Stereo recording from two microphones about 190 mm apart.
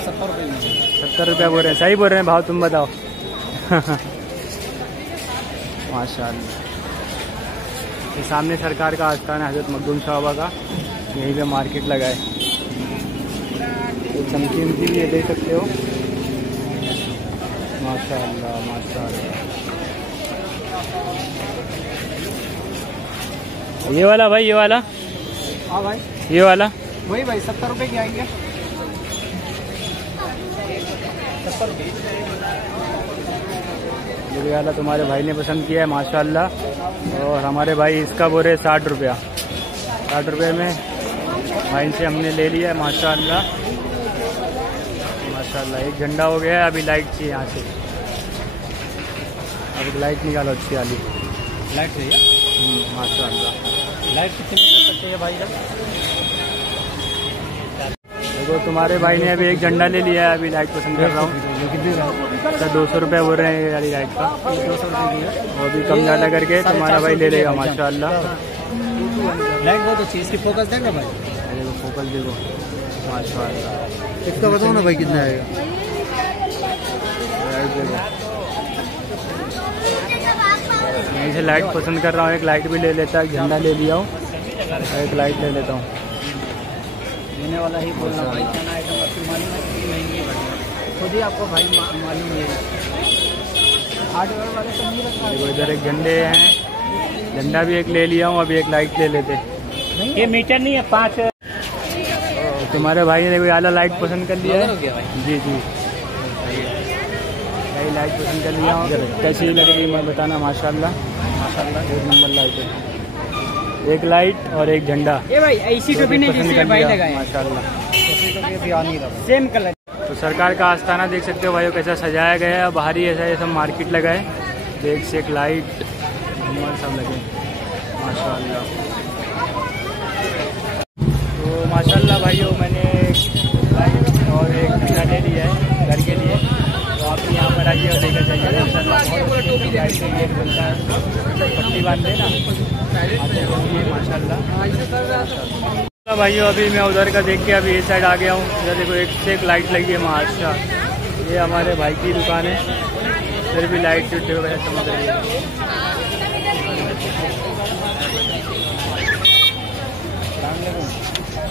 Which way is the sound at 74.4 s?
50° left (ahead or behind).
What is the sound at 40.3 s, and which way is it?
Speech, 15° right (ahead or behind).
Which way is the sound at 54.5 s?
30° left (ahead or behind).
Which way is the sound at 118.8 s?
45° left (ahead or behind).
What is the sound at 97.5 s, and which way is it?
Speech, 5° right (ahead or behind).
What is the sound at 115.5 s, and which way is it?
Speech, 50° left (ahead or behind).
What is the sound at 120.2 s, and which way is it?
Speech, 5° right (ahead or behind).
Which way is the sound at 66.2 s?
10° right (ahead or behind).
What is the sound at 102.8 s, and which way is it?
Speech, 20° right (ahead or behind).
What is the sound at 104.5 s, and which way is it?
Speech, 35° left (ahead or behind).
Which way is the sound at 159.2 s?
60° right (ahead or behind).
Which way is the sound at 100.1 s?
45° right (ahead or behind).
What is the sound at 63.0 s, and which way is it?
A man's voice, 10° right (ahead or behind).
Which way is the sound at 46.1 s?
5° right (ahead or behind).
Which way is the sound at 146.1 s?
5° right (ahead or behind).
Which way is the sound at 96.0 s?
Centre (ahead or behind).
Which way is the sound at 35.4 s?
10° right (ahead or behind).